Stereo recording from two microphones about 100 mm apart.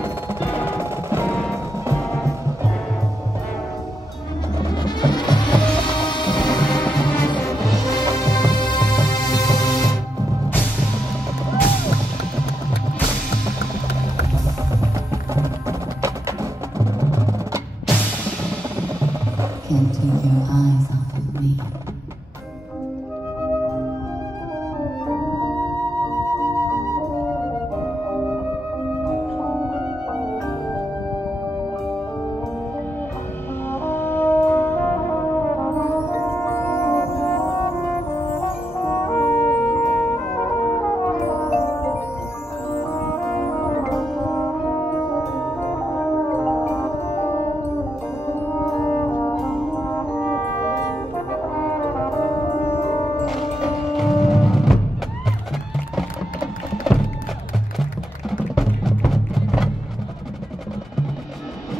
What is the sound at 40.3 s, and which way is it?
Music, 25° left (ahead or behind).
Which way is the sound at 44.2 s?
30° left (ahead or behind).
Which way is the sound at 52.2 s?
25° left (ahead or behind).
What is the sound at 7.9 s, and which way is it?
Music, 35° left (ahead or behind).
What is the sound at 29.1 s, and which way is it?
Music, centre (ahead or behind).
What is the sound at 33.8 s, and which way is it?
Brass instrument, 25° left (ahead or behind).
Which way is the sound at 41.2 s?
25° left (ahead or behind).